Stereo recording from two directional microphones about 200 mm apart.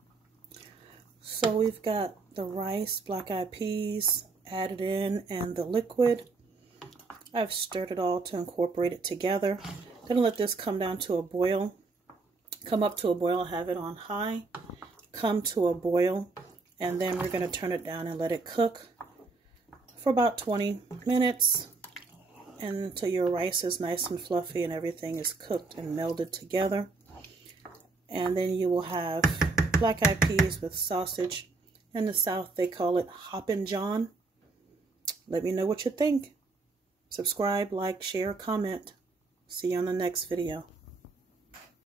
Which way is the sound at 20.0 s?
25° right (ahead or behind).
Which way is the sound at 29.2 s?
5° right (ahead or behind).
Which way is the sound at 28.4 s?
25° right (ahead or behind).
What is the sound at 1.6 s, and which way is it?
Speech, 25° right (ahead or behind).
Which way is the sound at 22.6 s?
25° right (ahead or behind).